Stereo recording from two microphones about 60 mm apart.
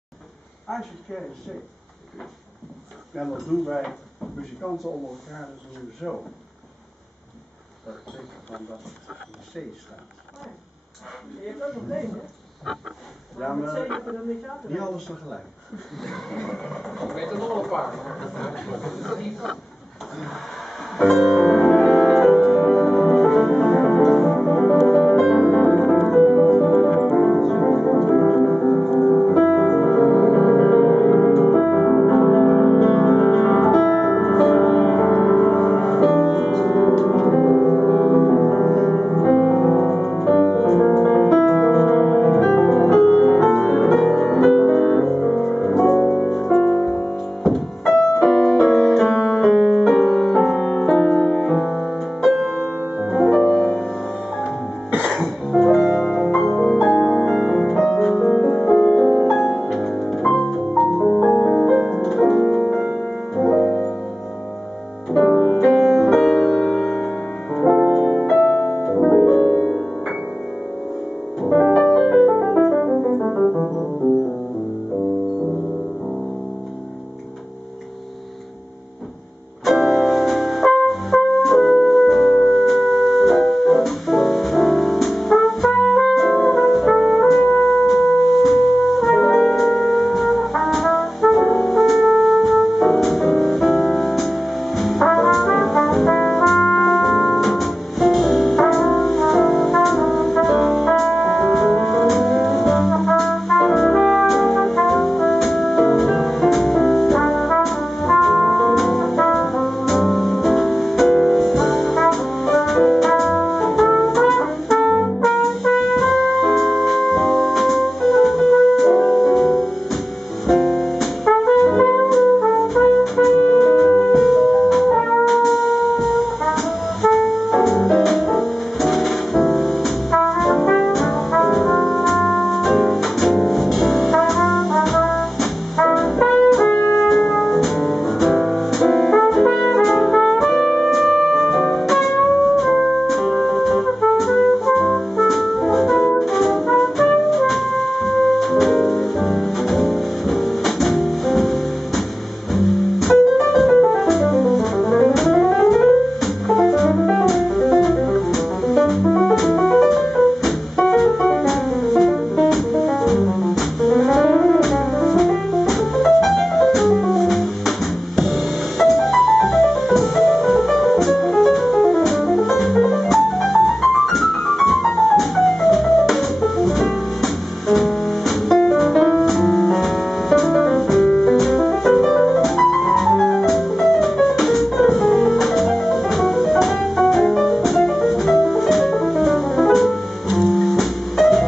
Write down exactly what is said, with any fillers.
Als je het krijgt zegt, en dat doen wij muzikanten onder elkaar sowieso. Dat ik zeker van dat het in C staat. Je hebt ook nog deze, hè? Ja, maar niet alles tegelijk. Ik weet er nog wel een paar.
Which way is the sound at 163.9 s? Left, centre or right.
Centre.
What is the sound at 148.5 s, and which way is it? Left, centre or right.
Music, centre.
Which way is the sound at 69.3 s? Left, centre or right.
Centre.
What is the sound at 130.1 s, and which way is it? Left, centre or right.
Music, centre.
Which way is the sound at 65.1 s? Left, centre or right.
Centre.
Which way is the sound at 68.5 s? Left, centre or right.
Centre.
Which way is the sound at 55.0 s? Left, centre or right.
Centre.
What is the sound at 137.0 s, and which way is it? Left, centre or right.
Piano, centre.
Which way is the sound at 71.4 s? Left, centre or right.
Centre.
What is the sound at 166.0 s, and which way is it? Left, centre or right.
Music, centre.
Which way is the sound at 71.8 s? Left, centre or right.
Centre.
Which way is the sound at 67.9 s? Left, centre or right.
Centre.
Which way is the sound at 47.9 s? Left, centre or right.
Centre.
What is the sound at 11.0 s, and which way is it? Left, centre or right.
Speech, centre.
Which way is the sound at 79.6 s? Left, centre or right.
Centre.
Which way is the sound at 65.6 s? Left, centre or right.
Centre.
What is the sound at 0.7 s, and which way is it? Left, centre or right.
Speech, centre.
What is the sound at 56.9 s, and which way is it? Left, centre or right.
Music, centre.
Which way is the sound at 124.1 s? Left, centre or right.
Centre.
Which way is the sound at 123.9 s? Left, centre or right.
Centre.